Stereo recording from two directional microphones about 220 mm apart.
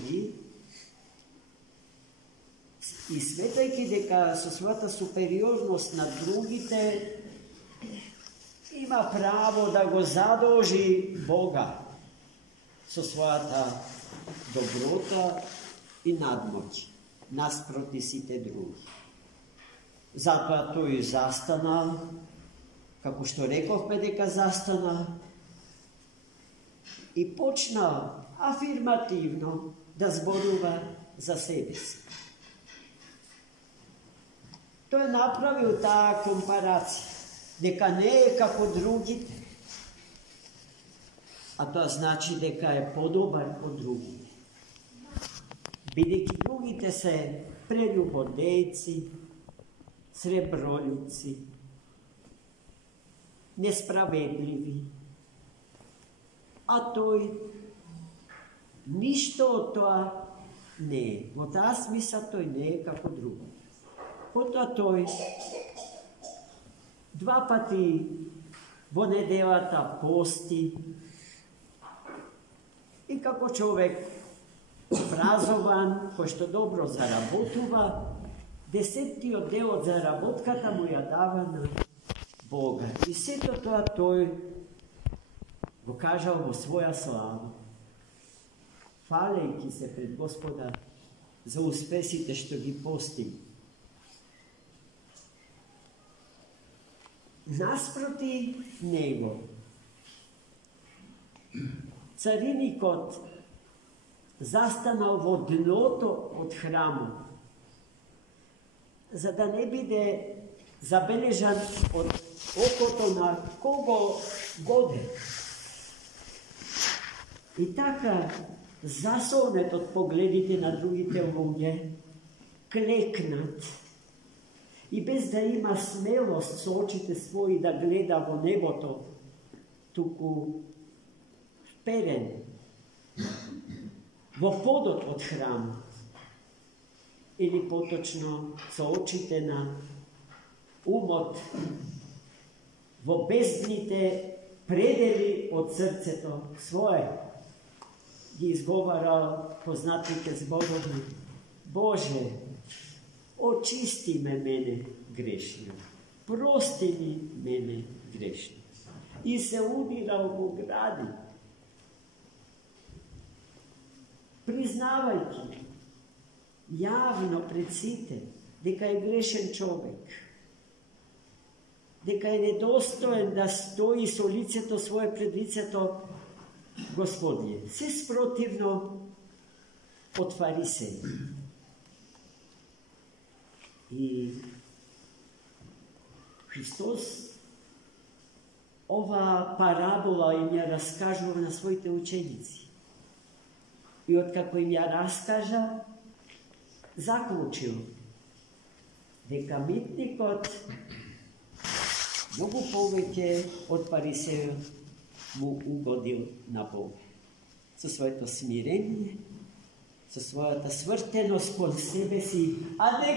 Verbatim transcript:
и сметајќи дека со својата супериорност на другите има право да го задолжи Бога со својата доброта и надмоќ наспроти сите други. Затоа тој застана, како што рековме дека застана, и почна афирмативно да зборува за себе си. Тој направил таа компарација, дека не е како другите, а тоа значи дека е подобар од другите. Бидејќи другите се прелюбодејци, сребролици, несправедливи, а тој ништо од тоа не е. Во таа смисла тој не е како другите. Потоа тој два пати во неделата пости и како човек образован, кој што добро заработува, десеттиот дел од заработката му ја дава на Бога. И сето тоа тој го кажал во своја слава, фалејќи се пред Господа за успесите што ги постигна. Наспроти него, цариникот застанал во дното од храмот, за да не биде забележан од окото на кого годе. И така, засолнет од погледите на другите луѓе, клекнат, и без да има смелост со очите своји да гледа во небото, туку вперен во подот од храмот, или поточно со очите на умот во бездните предели од срцето свое, ги изговарал познатите зборови: Боже, очисти ме мене грешно, прости ми мене грешно. И се удирал во гради, признавајќи јавно пред сите дека е грешен човек, дека е недостоен да стои со лицето свое пред лицето Господие. Се спротивно од фарисеи. И Христос ова парабола им ја раскажува на своите ученици. И откако им ја раскажа, заклучил дека митникот многу повеќе од фарисејот му угодил на Бог. Со своето смирение, со својата свртеност кон себе си, а не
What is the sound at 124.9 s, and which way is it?
A man's voice, 60° right (ahead or behind).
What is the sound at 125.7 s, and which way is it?
Speech, centre (ahead or behind).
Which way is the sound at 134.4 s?
55° right (ahead or behind).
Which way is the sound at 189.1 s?
60° right (ahead or behind).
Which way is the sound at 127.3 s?
55° right (ahead or behind).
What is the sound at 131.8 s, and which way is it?
Speech, 55° right (ahead or behind).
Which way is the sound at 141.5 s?
Centre (ahead or behind).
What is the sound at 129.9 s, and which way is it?
A man's voice, 55° right (ahead or behind).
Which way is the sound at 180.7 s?
Centre (ahead or behind).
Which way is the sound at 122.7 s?
55° right (ahead or behind).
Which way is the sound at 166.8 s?
55° right (ahead or behind).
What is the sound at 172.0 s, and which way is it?
A man's voice, 60° right (ahead or behind).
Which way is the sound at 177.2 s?
65° right (ahead or behind).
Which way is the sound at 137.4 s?
60° right (ahead or behind).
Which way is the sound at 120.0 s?
55° right (ahead or behind).